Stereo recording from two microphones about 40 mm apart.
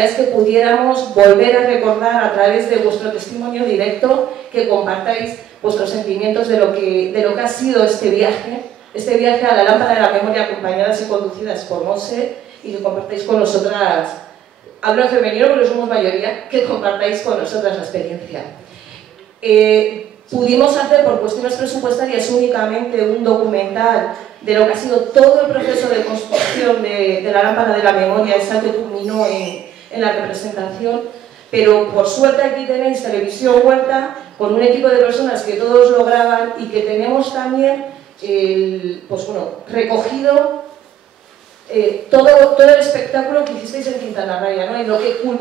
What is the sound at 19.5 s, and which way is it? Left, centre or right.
A woman's voice, centre.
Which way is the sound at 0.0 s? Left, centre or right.
Centre.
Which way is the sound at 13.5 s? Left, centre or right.
Centre.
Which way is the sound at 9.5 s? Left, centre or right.
Centre.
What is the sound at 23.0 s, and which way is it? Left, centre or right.
Speech, centre.